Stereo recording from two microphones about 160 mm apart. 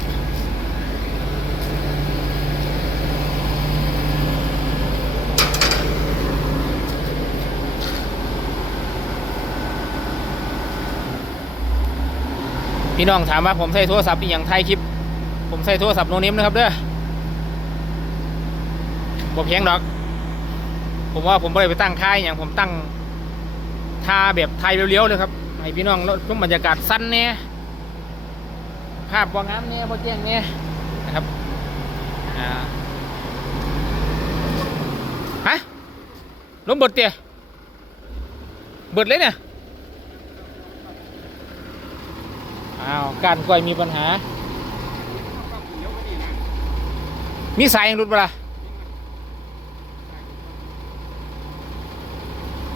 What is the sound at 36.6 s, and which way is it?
Speech, 10° right (ahead or behind).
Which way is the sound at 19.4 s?
Centre (ahead or behind).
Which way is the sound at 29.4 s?
20° right (ahead or behind).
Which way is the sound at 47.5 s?
15° right (ahead or behind).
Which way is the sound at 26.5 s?
15° left (ahead or behind).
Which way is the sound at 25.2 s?
25° left (ahead or behind).